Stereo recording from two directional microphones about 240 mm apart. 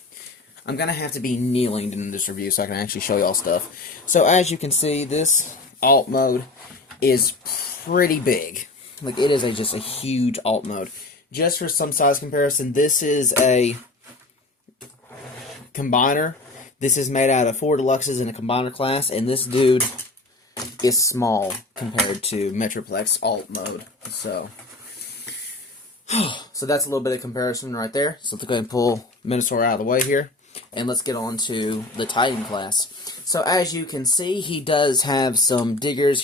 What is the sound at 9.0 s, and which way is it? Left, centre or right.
Speech, centre.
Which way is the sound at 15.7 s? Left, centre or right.
Left.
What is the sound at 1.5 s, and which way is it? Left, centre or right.
Speech, left.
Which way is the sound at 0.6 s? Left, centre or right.
Left.